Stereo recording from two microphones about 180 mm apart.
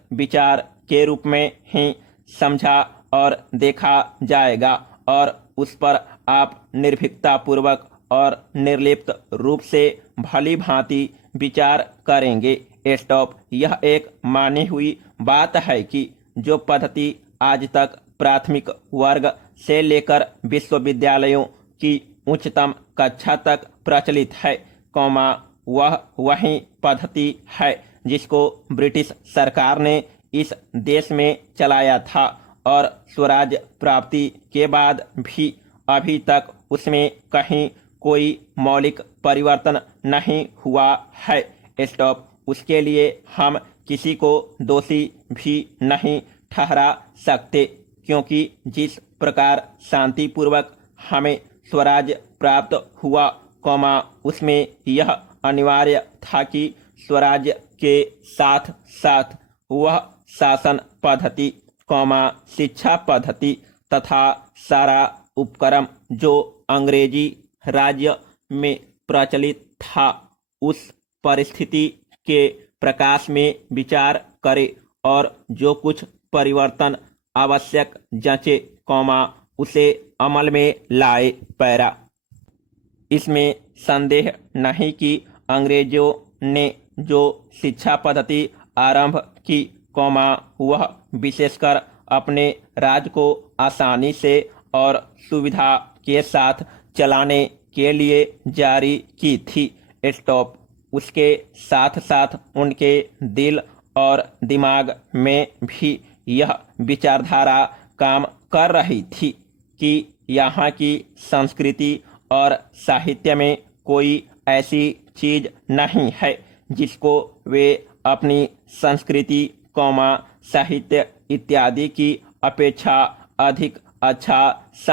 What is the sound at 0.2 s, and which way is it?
Speech, 55° right (ahead or behind).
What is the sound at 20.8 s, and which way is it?
Speech, 55° right (ahead or behind).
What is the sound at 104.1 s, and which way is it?
Speech, 50° right (ahead or behind).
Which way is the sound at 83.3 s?
55° right (ahead or behind).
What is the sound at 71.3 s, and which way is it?
Speech, 50° right (ahead or behind).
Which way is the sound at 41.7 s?
50° right (ahead or behind).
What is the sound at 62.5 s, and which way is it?
Speech, 55° right (ahead or behind).